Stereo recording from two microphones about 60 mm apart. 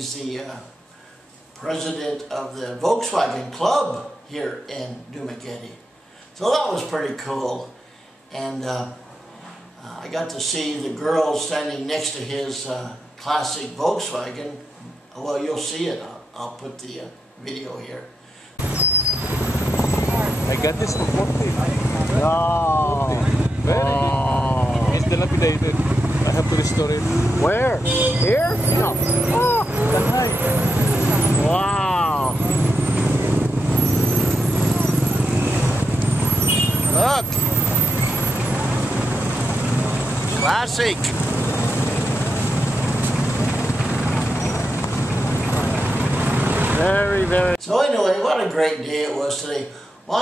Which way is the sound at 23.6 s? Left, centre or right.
Left.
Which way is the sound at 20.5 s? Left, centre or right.
Left.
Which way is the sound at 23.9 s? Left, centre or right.
Left.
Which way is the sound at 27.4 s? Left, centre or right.
Left.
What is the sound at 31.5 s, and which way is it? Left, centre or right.
Vehicle, centre.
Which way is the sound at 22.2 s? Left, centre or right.
Left.